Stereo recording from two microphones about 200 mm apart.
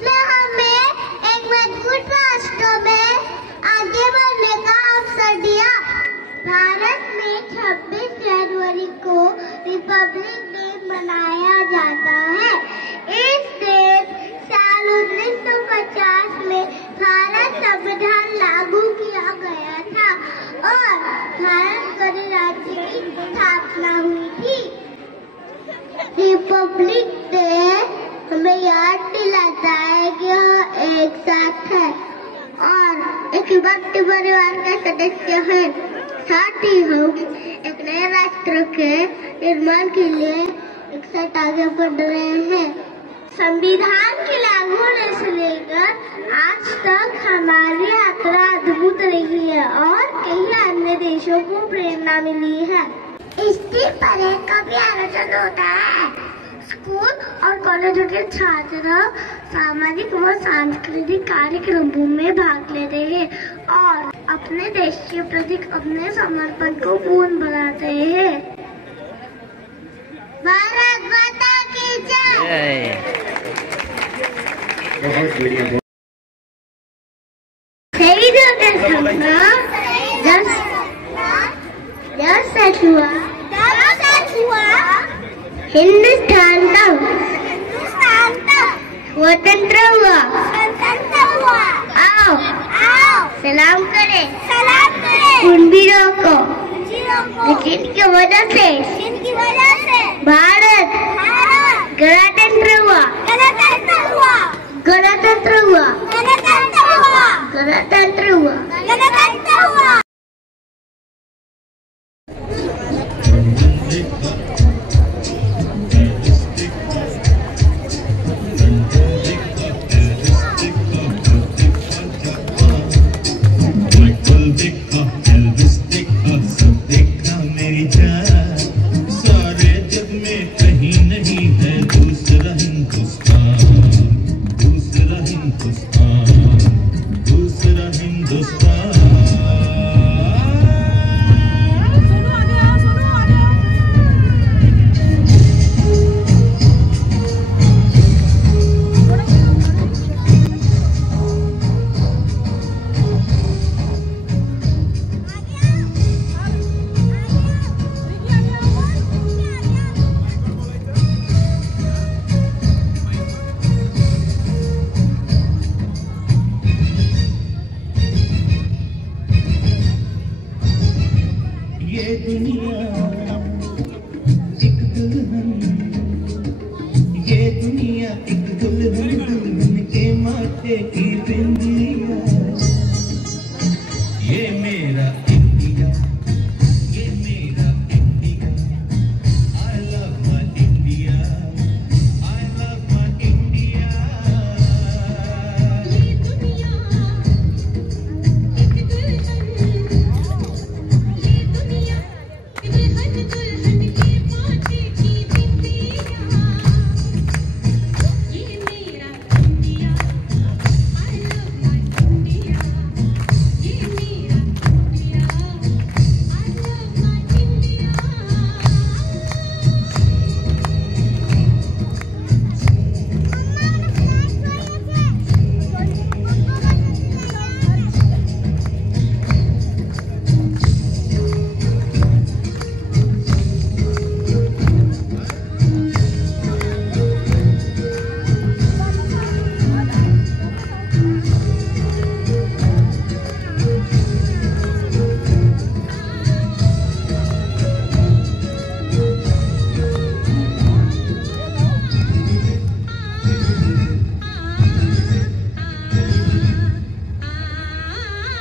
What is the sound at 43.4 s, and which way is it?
A child's voice, 55° right (ahead or behind).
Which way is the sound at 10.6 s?
60° right (ahead or behind).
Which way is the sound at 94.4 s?
5° right (ahead or behind).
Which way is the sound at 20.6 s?
65° right (ahead or behind).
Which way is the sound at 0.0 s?
55° right (ahead or behind).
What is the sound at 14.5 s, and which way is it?
Child singing, 65° right (ahead or behind).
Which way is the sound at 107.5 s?
55° right (ahead or behind).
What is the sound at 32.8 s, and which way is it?
A woman's voice, 90° right.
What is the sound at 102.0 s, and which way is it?
A woman's voice, 45° right (ahead or behind).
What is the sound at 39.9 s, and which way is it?
Child singing, 60° right (ahead or behind).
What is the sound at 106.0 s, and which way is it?
Children playing, centre (ahead or behind).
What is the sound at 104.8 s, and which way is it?
A woman's voice, 55° right (ahead or behind).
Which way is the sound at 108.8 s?
Centre (ahead or behind).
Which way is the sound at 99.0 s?
5° right (ahead or behind).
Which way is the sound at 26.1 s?
65° right (ahead or behind).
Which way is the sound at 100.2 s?
45° right (ahead or behind).